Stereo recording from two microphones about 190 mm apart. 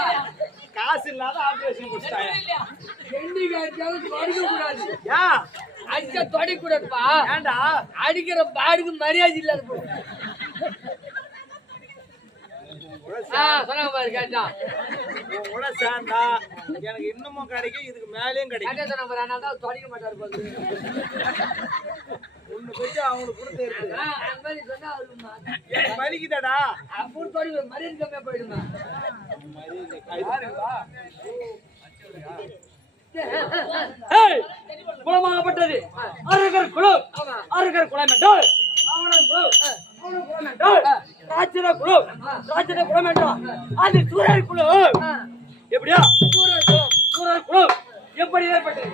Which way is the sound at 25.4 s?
60° left (ahead or behind).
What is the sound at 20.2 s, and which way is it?
Speech, 65° left (ahead or behind).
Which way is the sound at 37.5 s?
10° right (ahead or behind).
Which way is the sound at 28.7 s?
65° left (ahead or behind).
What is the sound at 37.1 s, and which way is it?
A man's voice, 10° left (ahead or behind).